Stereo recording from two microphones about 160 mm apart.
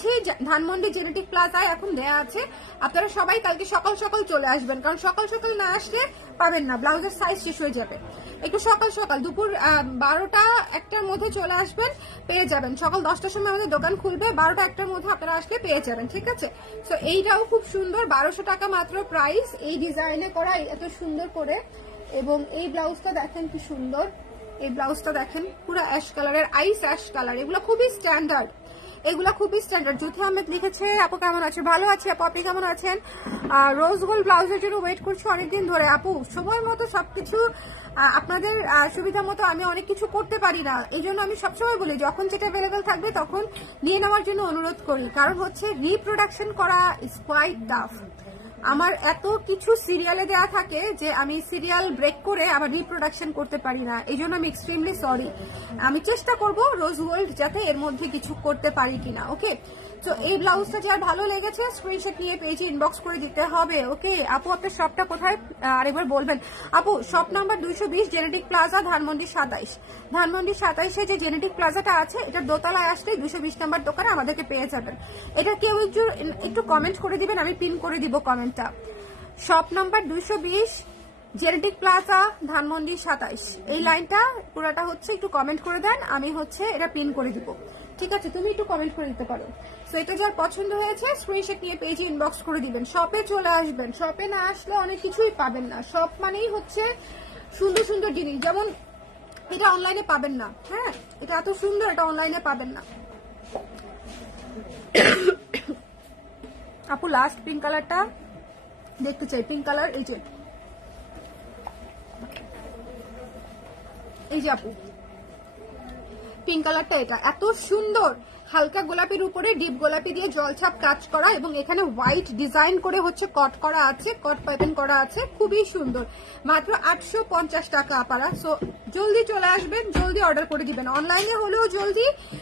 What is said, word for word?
Dhanmondi genetic প্লাজায় এখন দেয়া আছে, আপনারা সবাই কালকে সকাল সকাল চলে আসবেন, কারণ সকাল সকাল না আসলে পাবেন না, ব্লাউজের সাইজ শেষ হয়ে যাবে। একটু সকাল সকাল দুপুর বারোটা একটার মধ্যে চলে আসবেন, পেয়ে যাবেন। সকাল দশটার সময় আমাদের দোকান খুলবে, বারোটা একটার মধ্যে আপনারা আসলে পেয়ে যাবেন, ঠিক আছে। তো এইটাও খুব সুন্দর, বারোশো টাকা মাত্র প্রাইস, এই ডিজাইনে করা এত সুন্দর করে। এবং এই ব্লাউজটা দেখেন কি সুন্দর, এই ব্লাউজটা দেখেন পুরো অ্যাশ কালারের, আইস অ্যাশ কালার, এগুলো খুবই স্ট্যান্ডার্ড, এগুলা খুবই স্ট্যান্ডার্ড। জ্যোতি আহমেদ লিখেছে আপু কেমন আছে, ভালো আছে আপু, আপনি কেমন আছেন? রোজ গোল্ড ব্লাউজের জন্য ওয়েট করছি অনেকদিন ধরে আপু, সময় মতো সবকিছু আপনাদের সুবিধা মতো আমি অনেক কিছু করতে পারি না, এই জন্য আমি সবসময় বলি যখন যেটা অ্যাভেলেবেল থাকবে তখন নিয়ে নেওয়ার জন্য অনুরোধ করি, কারণ হচ্ছে রিপ্রোডাকশন করা ইজ কোয়াইট টাফ। আমার এত কিছু সিরিয়ালে দেওয়া থাকে যে আমি সিরিয়াল ব্রেক করে আবার রিপ্রোডাকশন করতে পারি না, এই জন্য আমি এক্সট্রিমলি সরি। আমি চেষ্টা করব রোজ গোল্ড যাতে এর মধ্যে কিছু করতে পারি কিনা, ওকে। তো এই ব্লাউজটা যার ভালো লেগেছে স্ক্রিনশট নিয়ে পেজে ইনবক্স করে দিতে হবে, ওকে। আপু আপনার শপটা কোথায় আরেকবার বলবেন? আপু শপ নাম্বার দুইশো বিশ জেনেটিক প্লাজা, ধানমন্ডি সাতাইশ, ধানমন্ডি সাতাইশে যে জেনেটিক প্লাজাটা আছে এটা দোতলায় আসলে দুইশো বিশ নাম্বার দোকানে আমাদেরকে পেয়ে যাবেন। এটা কেউ একটু কমেন্ট করে দিবেন, আমি পিন করে দিব কমেন্টটা। শপ নাম্বার দুইশো বিশ জেনেটিক প্লাজা, ধানমন্ডি সাতাইশ, এই লাইনটা পুরাটা হচ্ছে একটু কমেন্ট করে দেন, আমি হচ্ছে এটা পিন করে দিব, ঠিক আছে। তুমি একটু কমেন্ট করে দিতে পারো। তো এটা যার পছন্দ হয়েছে স্ক্রিনশট নিয়ে পেজে ইনবক্স করে দিবেন। শপে চলে আসবেন, শপে না আসলে অনেক কিছুই পাবেন না। শপ মানেই হচ্ছে সুন্দর সুন্দর জিনিস, যেমন এটা অনলাইনে পাবেন না, হ্যাঁ এটা এত সুন্দর, এটা অনলাইনে পাবেন না। আপু লাস্ট পিঙ্ক কালারটা দেখতে চাই, পিঙ্ক কালার, এই যে এই যে আপু পিঙ্ক কালারটা, এটা এত সুন্দর, হালকা গোলাপির উপরে ডিপ গোলাপি দিয়ে জলছাপ কাজ করা, এবং এখানে হোয়াইট ডিজাইন করে হচ্ছে কট করা আছে, কট প্যাটার্ন করা আছে, খুবই সুন্দর। মাত্র আটশো পঞ্চাশ টাকা আপারা। সো জলদি চলে আসবেন, জলদি অর্ডার করে দিবেন, অনলাইনে হলেও জলদি,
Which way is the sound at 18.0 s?
25° left (ahead or behind).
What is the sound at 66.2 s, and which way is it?
A woman's voice, 15° left (ahead or behind).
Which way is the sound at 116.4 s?
25° left (ahead or behind).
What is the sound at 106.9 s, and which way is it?
A woman's voice, 15° left (ahead or behind).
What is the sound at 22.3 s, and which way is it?
A woman's voice, 25° left (ahead or behind).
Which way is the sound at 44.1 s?
20° left (ahead or behind).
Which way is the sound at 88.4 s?
20° left (ahead or behind).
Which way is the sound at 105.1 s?
20° left (ahead or behind).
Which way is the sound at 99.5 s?
25° left (ahead or behind).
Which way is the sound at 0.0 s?
20° left (ahead or behind).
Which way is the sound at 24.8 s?
20° left (ahead or behind).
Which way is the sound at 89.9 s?
20° left (ahead or behind).